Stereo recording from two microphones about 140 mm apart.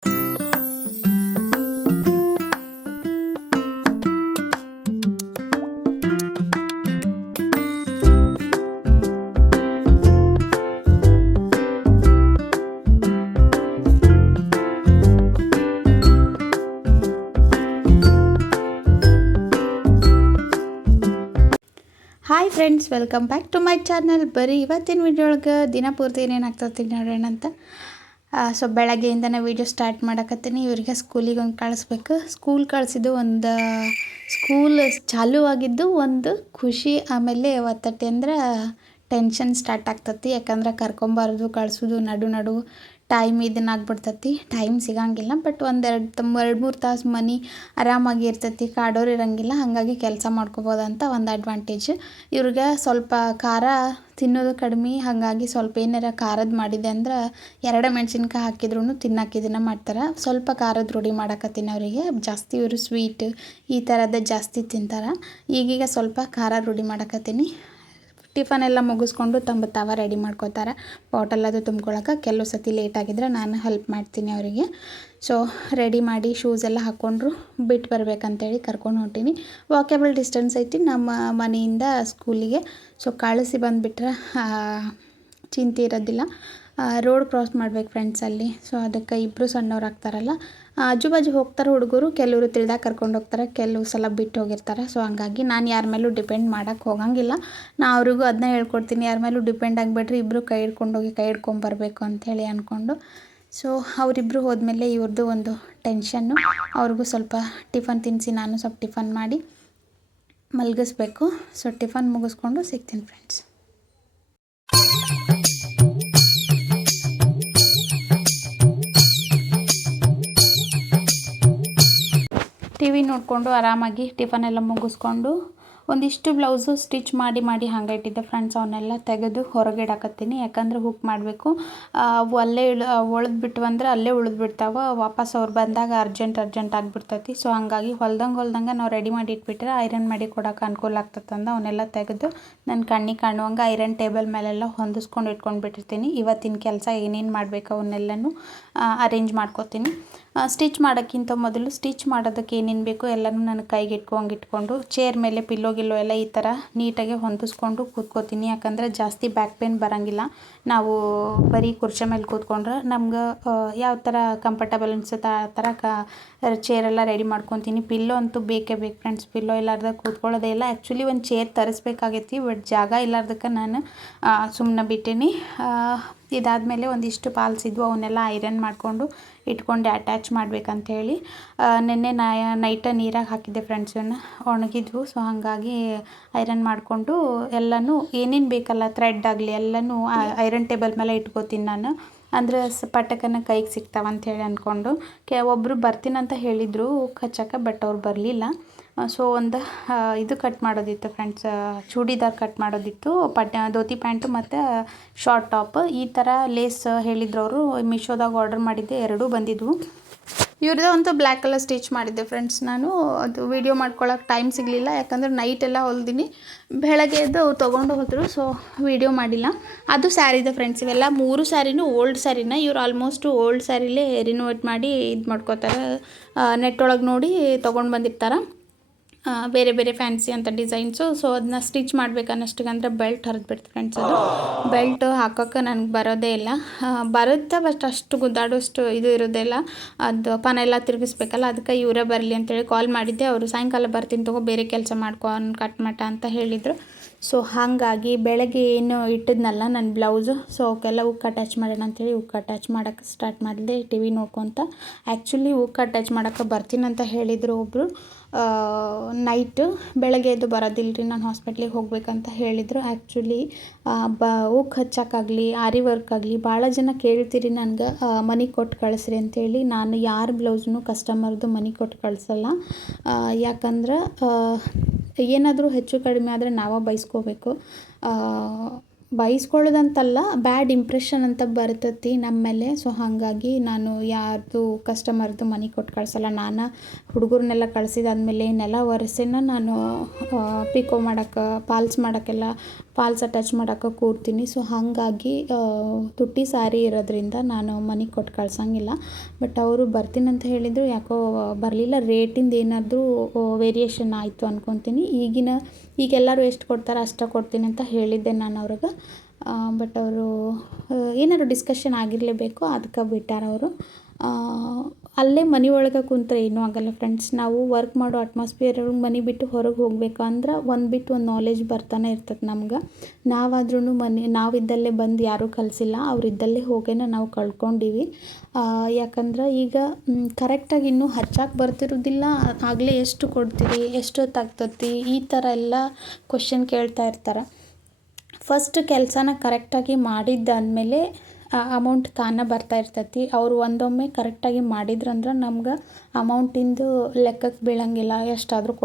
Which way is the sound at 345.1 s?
45° left (ahead or behind).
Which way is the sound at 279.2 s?
20° left (ahead or behind).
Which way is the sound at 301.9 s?
60° left (ahead or behind).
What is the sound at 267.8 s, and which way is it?
Speech, 30° left (ahead or behind).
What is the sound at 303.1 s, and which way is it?
A woman's voice, 15° left (ahead or behind).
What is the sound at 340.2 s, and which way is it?
A woman's voice, 15° left (ahead or behind).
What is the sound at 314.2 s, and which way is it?
A woman's voice, 20° left (ahead or behind).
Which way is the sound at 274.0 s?
20° left (ahead or behind).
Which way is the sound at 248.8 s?
45° left (ahead or behind).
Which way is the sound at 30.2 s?
10° right (ahead or behind).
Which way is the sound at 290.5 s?
15° left (ahead or behind).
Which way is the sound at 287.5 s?
20° left (ahead or behind).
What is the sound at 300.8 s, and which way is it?
A woman's voice, 60° left (ahead or behind).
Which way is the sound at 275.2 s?
65° left (ahead or behind).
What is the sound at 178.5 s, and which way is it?
Speech, 15° left (ahead or behind).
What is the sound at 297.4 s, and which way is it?
A woman's voice, 60° left (ahead or behind).